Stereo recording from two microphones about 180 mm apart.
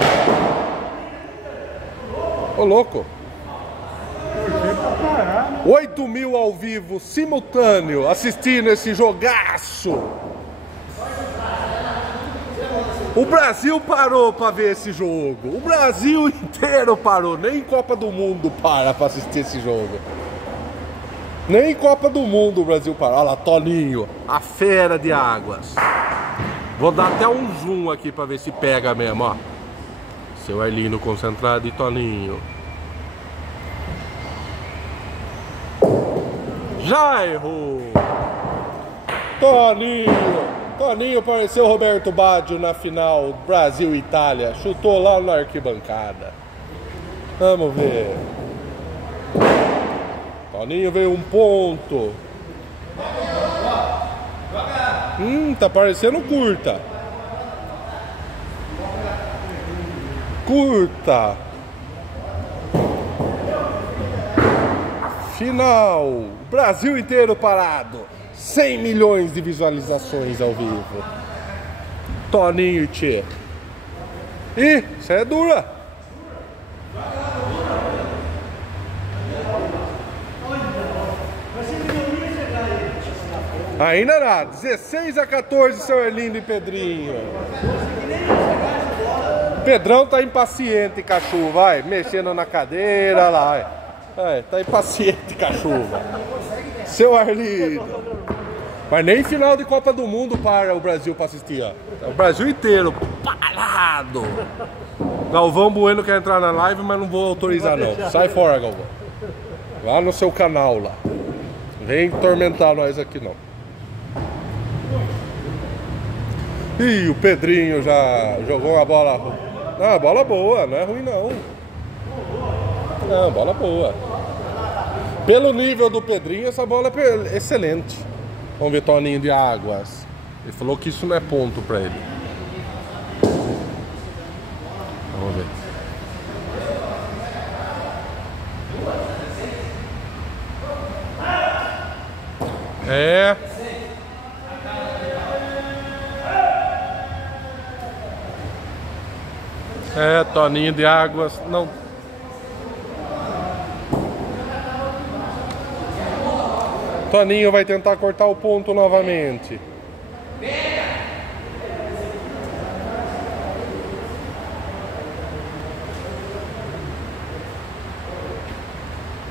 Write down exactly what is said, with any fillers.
Ô, louco. oito mil ao vivo, simultâneo, assistindo esse jogaço. O Brasil parou pra ver esse jogo. O Brasil inteiro parou. Nem Copa do Mundo para pra assistir esse jogo. Nem Copa do Mundo o Brasil para. Olha lá, Toninho, a fera de águas. Vou dar até um zoom aqui pra ver se pega mesmo, ó. Seu Arlindo concentrado e Toninho. Já errou. Toninho. Toninho pareceu Roberto Baggio na final Brasil-Itália. Chutou lá na arquibancada. Vamos ver. Toninho veio um ponto. Hum, tá parecendo curta. Curta. Final. O Brasil inteiro parado. cem milhões de visualizações ao vivo. Toninho e Tchê. Ih, isso é dura. Ainda nada. dezesseis a quatorze, seu Arlindo e Pedrinho. Pedrão tá impaciente, cachorro. Vai, mexendo na cadeira lá. Vai. Vai, tá impaciente, cachorro. Seu Arlindo. Mas nem final de Copa do Mundo para o Brasil pra assistir, ó. O Brasil inteiro parado. Galvão Bueno quer entrar na live, mas não vou autorizar não. Sai fora, Galvão. Lá no seu canal lá. Vem tormentar nós aqui não. Ih, o Pedrinho já jogou uma bola. Ah, bola boa, não é ruim não. Não, bola boa. Pelo nível do Pedrinho, essa bola é excelente. Vamos ver Toninho de Águas. Ele falou que isso não é ponto pra ele. Vamos ver. É. É, Toninho de Águas. Não. Toninho vai tentar cortar o ponto novamente.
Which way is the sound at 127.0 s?
80° left.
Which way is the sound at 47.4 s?
35° left (ahead or behind).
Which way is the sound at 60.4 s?
50° left (ahead or behind).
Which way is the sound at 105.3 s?
25° left (ahead or behind).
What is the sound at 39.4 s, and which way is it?
A man's voice, 40° left (ahead or behind).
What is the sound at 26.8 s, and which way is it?
A man's voice, 35° left (ahead or behind).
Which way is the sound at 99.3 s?
60° left (ahead or behind).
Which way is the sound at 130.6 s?
15° left (ahead or behind).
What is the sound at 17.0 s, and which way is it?
A man's voice, 30° left (ahead or behind).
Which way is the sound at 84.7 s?
65° left (ahead or behind).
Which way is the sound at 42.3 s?
40° left (ahead or behind).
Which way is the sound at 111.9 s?
70° left (ahead or behind).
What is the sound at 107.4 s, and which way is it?
Speech, 50° left (ahead or behind).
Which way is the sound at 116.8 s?
50° left (ahead or behind).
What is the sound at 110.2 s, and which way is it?
Speech, 60° left (ahead or behind).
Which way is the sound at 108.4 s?
30° left (ahead or behind).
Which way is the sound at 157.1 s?
55° left (ahead or behind).